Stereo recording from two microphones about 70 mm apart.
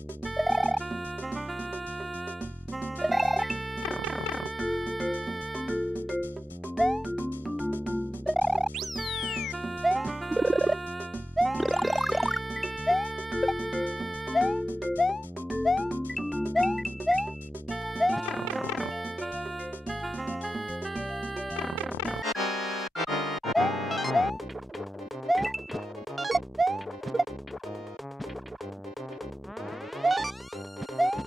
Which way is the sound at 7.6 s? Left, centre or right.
Right.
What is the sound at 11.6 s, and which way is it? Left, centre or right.
Music, centre.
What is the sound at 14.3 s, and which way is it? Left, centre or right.
Music, centre.